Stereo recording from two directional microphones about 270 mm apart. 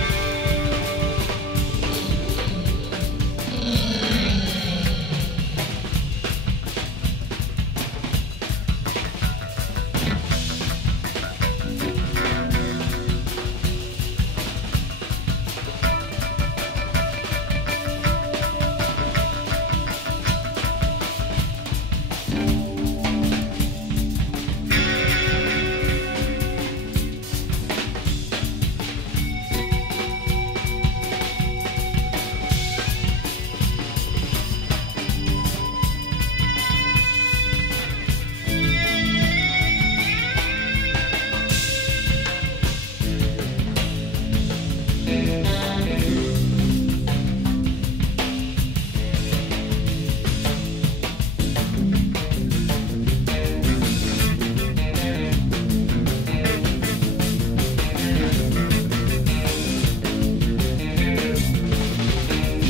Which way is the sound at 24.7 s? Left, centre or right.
Right.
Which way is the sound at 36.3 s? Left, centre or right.
Right.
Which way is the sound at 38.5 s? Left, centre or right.
Right.